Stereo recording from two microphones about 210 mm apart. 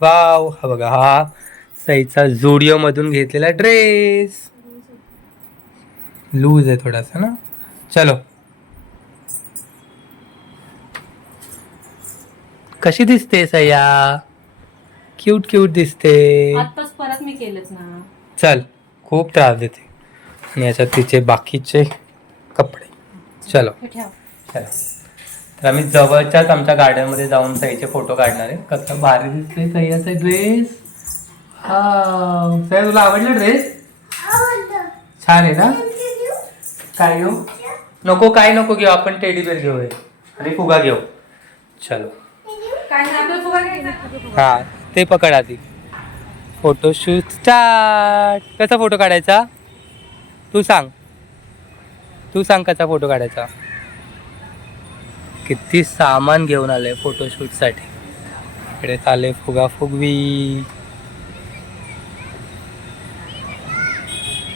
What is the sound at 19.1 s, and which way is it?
Speech, 5° right (ahead or behind).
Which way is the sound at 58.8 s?
5° right (ahead or behind).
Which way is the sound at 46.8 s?
5° right (ahead or behind).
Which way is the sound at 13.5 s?
25° left (ahead or behind).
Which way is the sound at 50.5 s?
5° right (ahead or behind).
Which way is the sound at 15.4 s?
30° left (ahead or behind).